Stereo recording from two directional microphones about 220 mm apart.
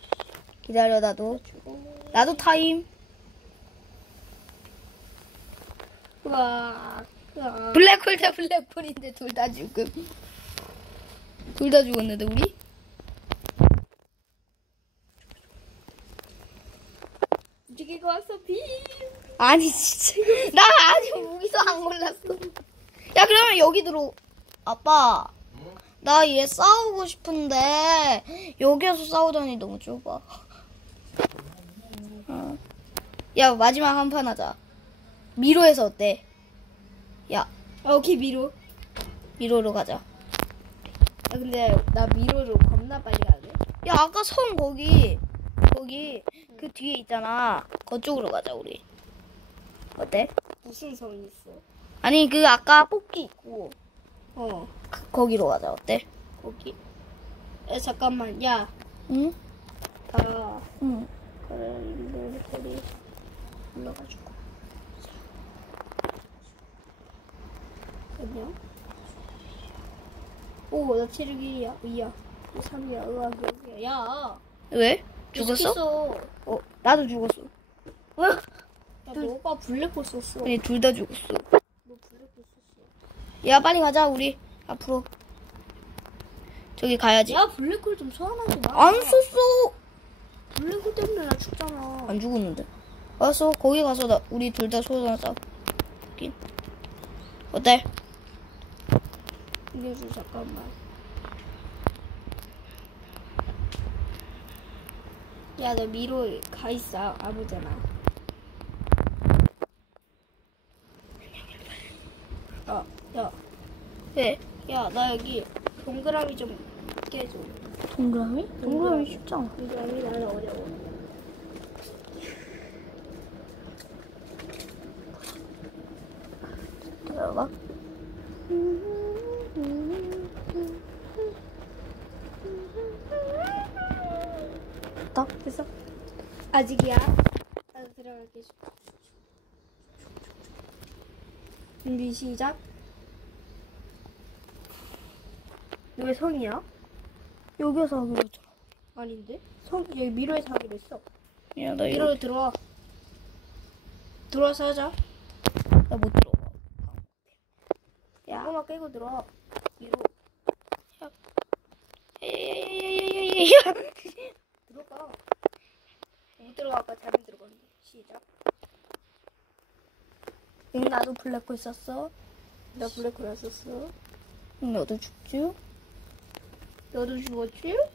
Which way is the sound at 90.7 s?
20° right (ahead or behind).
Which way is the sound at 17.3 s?
30° right (ahead or behind).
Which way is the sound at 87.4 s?
25° right (ahead or behind).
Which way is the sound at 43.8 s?
5° left (ahead or behind).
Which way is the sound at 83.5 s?
5° left (ahead or behind).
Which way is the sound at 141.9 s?
35° right (ahead or behind).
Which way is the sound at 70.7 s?
20° right (ahead or behind).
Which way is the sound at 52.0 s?
Centre (ahead or behind).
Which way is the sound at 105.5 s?
20° right (ahead or behind).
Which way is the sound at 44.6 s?
5° left (ahead or behind).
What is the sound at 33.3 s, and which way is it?
A child's voice, 5° left (ahead or behind).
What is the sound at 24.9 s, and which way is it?
Speech, 5° right (ahead or behind).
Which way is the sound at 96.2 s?
Centre (ahead or behind).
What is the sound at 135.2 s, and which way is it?
A woman's voice, 15° right (ahead or behind).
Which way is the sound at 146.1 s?
10° right (ahead or behind).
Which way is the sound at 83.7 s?
15° left (ahead or behind).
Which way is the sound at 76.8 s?
10° left (ahead or behind).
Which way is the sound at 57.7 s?
30° right (ahead or behind).